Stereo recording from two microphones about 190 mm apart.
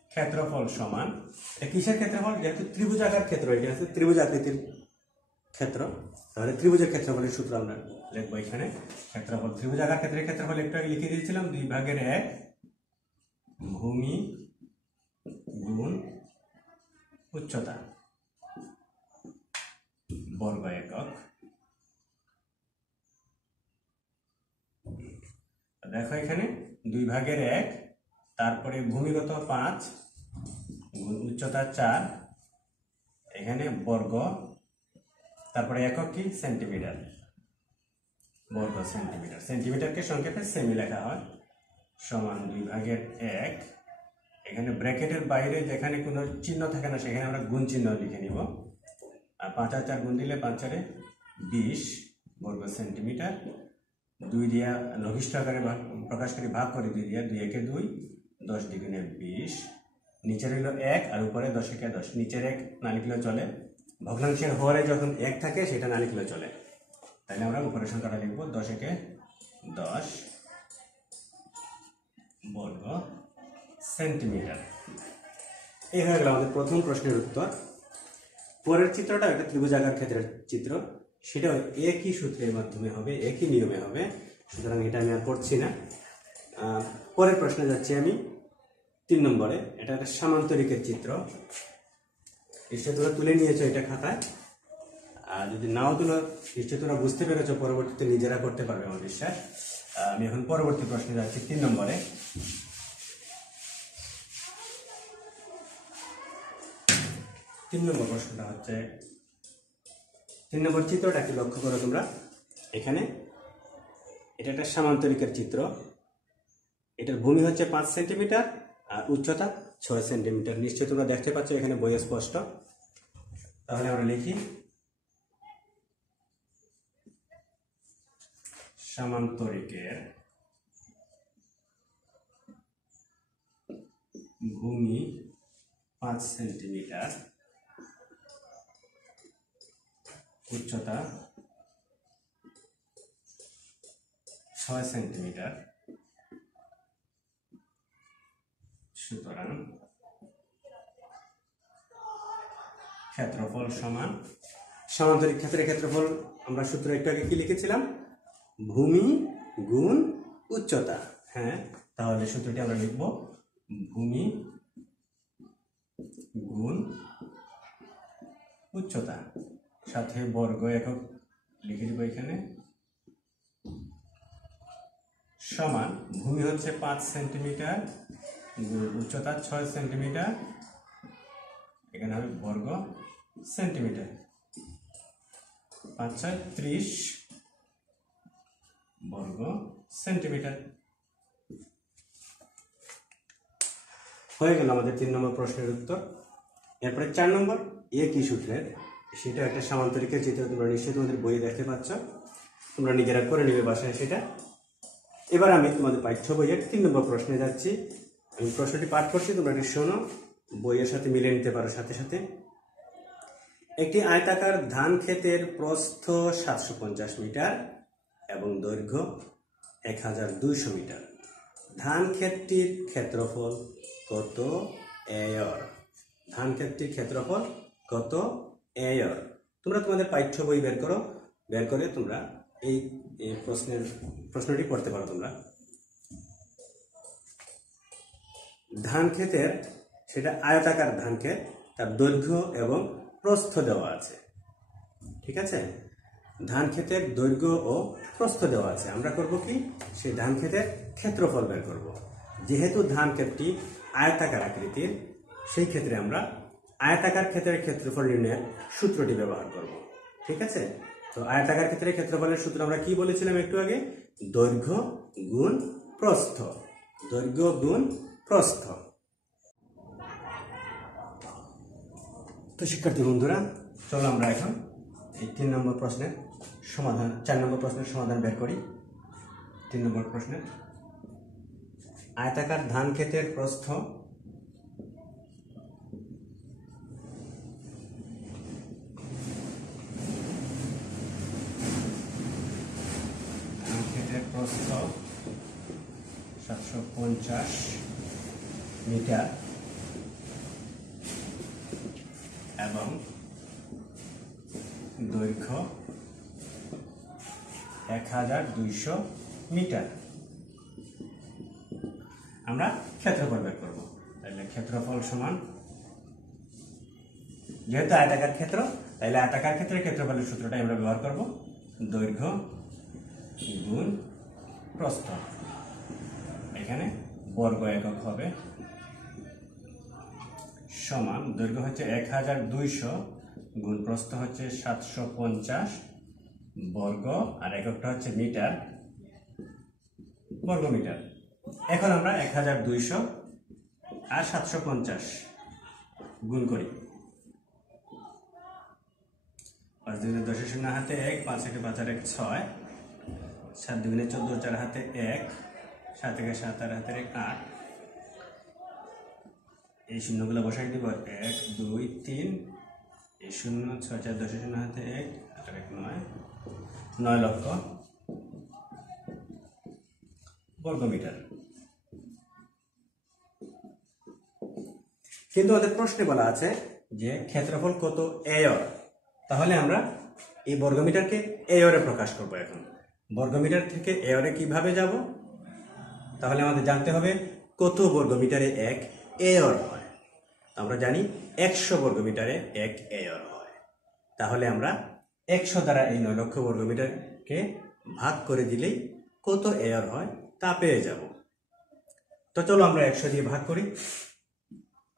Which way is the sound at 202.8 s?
15° left (ahead or behind).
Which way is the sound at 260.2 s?
15° left (ahead or behind).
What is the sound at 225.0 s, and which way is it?
Cat, 20° left (ahead or behind).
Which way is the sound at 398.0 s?
5° left (ahead or behind).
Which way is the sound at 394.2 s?
5° left (ahead or behind).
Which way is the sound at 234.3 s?
20° left (ahead or behind).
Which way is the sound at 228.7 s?
15° left (ahead or behind).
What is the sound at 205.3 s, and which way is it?
A man's voice, 15° left (ahead or behind).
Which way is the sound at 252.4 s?
15° left (ahead or behind).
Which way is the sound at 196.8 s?
15° left (ahead or behind).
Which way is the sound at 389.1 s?
5° left (ahead or behind).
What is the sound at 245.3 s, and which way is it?
Speech, 15° left (ahead or behind).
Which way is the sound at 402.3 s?
Centre (ahead or behind).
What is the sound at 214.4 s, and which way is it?
Speech, 15° left (ahead or behind).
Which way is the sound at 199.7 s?
15° left (ahead or behind).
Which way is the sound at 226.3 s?
20° left (ahead or behind).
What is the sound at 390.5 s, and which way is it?
A man's voice, 5° left (ahead or behind).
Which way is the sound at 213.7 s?
15° left (ahead or behind).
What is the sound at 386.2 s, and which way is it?
A man's voice, centre (ahead or behind).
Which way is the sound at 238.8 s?
15° left (ahead or behind).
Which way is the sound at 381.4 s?
5° left (ahead or behind).